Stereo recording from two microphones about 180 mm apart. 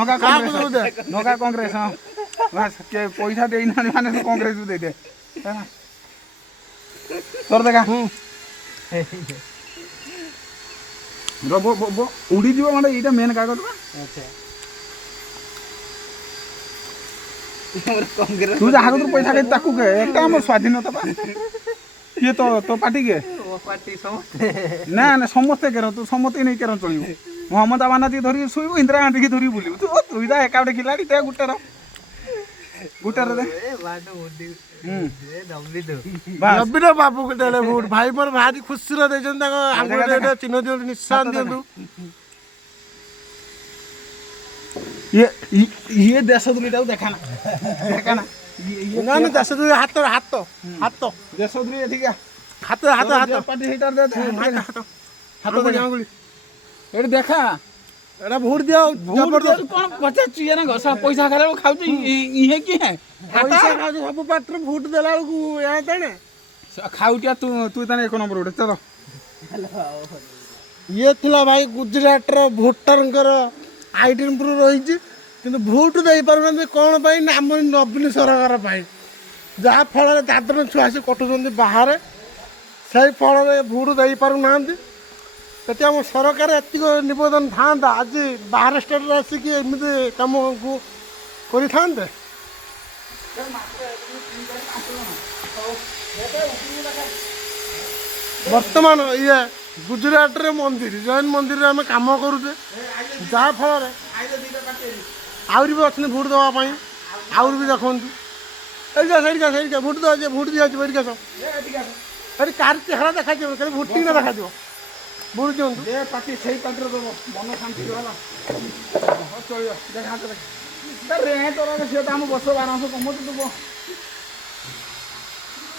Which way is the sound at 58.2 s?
10° right (ahead or behind).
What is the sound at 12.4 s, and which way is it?
Speech, 10° left (ahead or behind).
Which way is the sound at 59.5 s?
30° left (ahead or behind).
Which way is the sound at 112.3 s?
10° left (ahead or behind).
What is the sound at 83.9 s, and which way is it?
Speech, 40° left (ahead or behind).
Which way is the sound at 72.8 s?
85° left.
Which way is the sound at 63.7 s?
10° right (ahead or behind).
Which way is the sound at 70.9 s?
35° left (ahead or behind).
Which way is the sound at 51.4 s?
20° left (ahead or behind).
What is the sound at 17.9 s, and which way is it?
Speech, 50° left (ahead or behind).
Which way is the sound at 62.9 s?
35° left (ahead or behind).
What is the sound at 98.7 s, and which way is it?
Speech, centre (ahead or behind).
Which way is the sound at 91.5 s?
30° left (ahead or behind).